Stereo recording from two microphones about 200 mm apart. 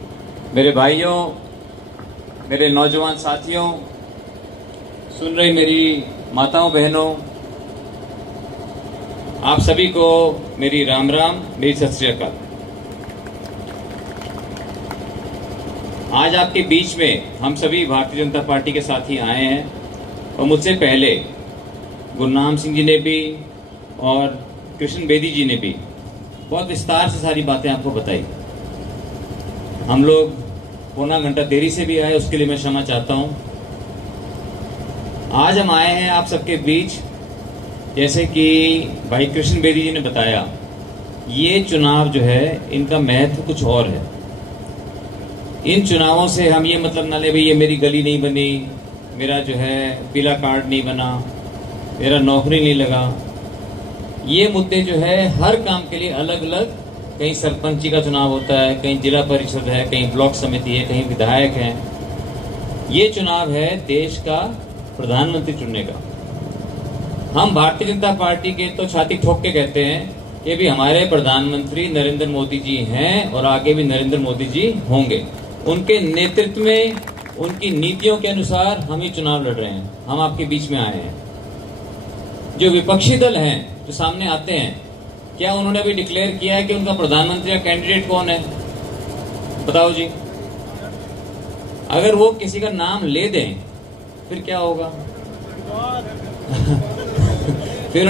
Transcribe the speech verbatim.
मेरे भाइयों, मेरे नौजवान साथियों, सुन रही मेरी माताओं बहनों, आप सभी को मेरी राम राम, मेरी सत श्री अकाल। आज आपके बीच में हम सभी भारतीय जनता पार्टी के साथी आए हैं और मुझसे पहले गुरनाम सिंह जी ने भी और कृष्ण बेदी जी ने भी बहुत विस्तार से सारी बातें आपको बताई। हम लोग पौना घंटा देरी से भी आए, उसके लिए मैं क्षमा चाहता हूं। आज हम आए हैं आप सबके बीच, जैसे कि भाई कृष्ण बेदी जी ने बताया, ये चुनाव जो है इनका महत्व कुछ और है। इन चुनावों से हम ये मतलब ना ले भाई ये मेरी गली नहीं बनी, मेरा जो है पीला कार्ड नहीं बना, मेरा नौकरी नहीं लगा। ये मुद्दे जो है हर काम के लिए अलग अलग, कहीं सरपंची का चुनाव होता है, कहीं जिला परिषद है, कहीं ब्लॉक समिति है, कहीं विधायक है। ये चुनाव है देश का प्रधानमंत्री चुनने का। हम भारतीय जनता पार्टी के तो छाती ठोक के कहते हैं कि भी हमारे प्रधानमंत्री नरेंद्र मोदी जी हैं और आगे भी नरेंद्र मोदी जी होंगे। उनके नेतृत्व में, उनकी नीतियों के अनुसार हम ये चुनाव लड़ रहे हैं। हम आपके बीच में आए हैं। जो विपक्षी दल हैं जो सामने आते हैं, क्या उन्होंने अभी डिक्लेयर किया है कि उनका प्रधानमंत्री का कैंडिडेट कौन है? बताओ जी। अगर वो किसी का नाम ले दें फिर क्या होगा? फिर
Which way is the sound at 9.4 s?
30° left (ahead or behind).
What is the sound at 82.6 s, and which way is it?
A man's voice, 30° left (ahead or behind).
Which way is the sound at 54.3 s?
30° left (ahead or behind).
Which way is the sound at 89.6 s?
30° left (ahead or behind).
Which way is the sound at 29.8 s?
35° left (ahead or behind).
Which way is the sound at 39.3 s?
35° left (ahead or behind).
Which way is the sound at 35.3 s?
35° left (ahead or behind).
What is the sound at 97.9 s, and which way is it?
A man's voice, 30° left (ahead or behind).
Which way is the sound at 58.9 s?
30° left (ahead or behind).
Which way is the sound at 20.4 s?
35° left (ahead or behind).